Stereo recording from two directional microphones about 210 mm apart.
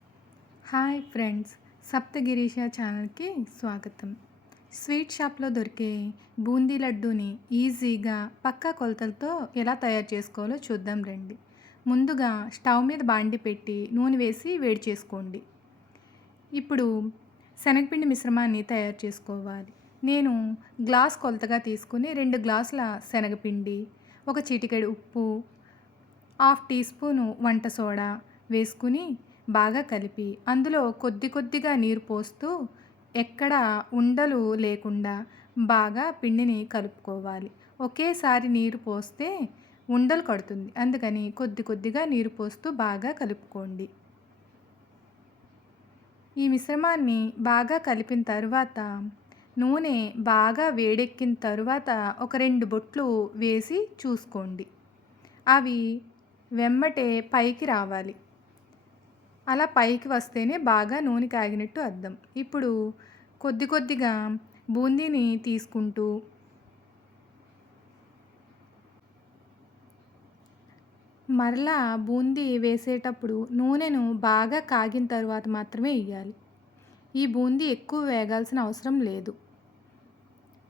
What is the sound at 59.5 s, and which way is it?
A woman's voice, 20° left (ahead or behind).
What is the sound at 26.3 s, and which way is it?
Speech, 20° left (ahead or behind).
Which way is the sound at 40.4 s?
20° left (ahead or behind).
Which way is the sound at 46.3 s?
20° left (ahead or behind).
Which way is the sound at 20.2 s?
15° left (ahead or behind).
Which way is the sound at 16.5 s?
20° left (ahead or behind).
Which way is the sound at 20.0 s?
15° left (ahead or behind).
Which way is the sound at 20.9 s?
20° left (ahead or behind).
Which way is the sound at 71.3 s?
15° left (ahead or behind).